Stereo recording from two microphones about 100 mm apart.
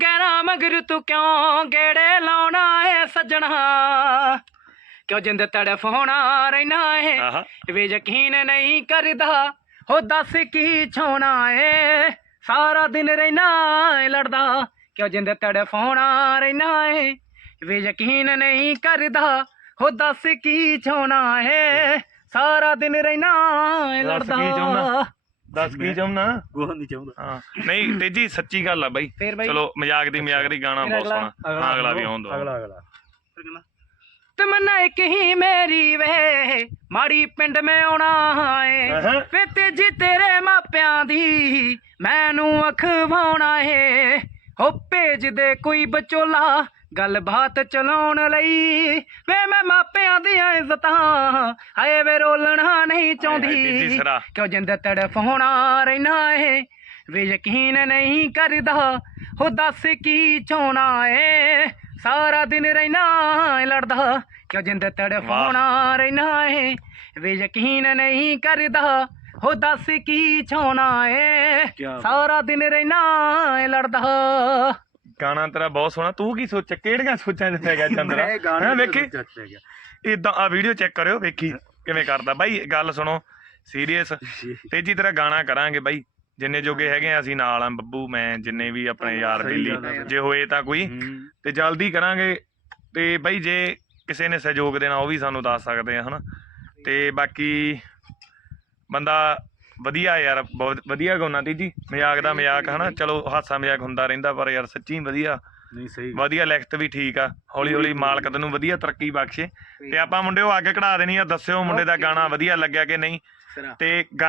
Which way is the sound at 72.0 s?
45° left (ahead or behind).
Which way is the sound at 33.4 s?
30° left (ahead or behind).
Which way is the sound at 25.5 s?
Centre (ahead or behind).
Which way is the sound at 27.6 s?
5° right (ahead or behind).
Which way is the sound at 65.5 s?
45° left (ahead or behind).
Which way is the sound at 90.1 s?
10° right (ahead or behind).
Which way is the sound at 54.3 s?
35° left (ahead or behind).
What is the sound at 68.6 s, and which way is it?
A man's voice, 45° left (ahead or behind).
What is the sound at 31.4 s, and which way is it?
Speech, 5° left (ahead or behind).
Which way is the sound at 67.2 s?
35° left (ahead or behind).